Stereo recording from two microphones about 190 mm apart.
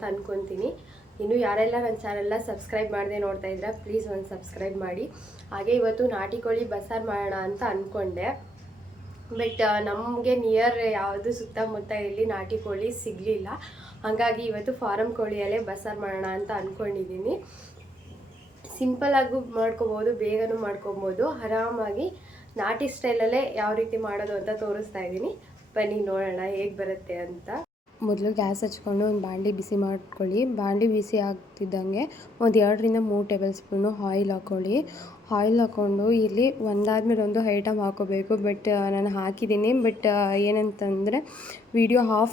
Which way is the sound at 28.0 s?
20° left (ahead or behind).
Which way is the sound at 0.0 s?
5° right (ahead or behind).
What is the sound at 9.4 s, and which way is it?
A woman's voice, 5° right (ahead or behind).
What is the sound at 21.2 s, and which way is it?
A woman's voice, 5° right (ahead or behind).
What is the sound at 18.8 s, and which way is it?
A woman's voice, 5° right (ahead or behind).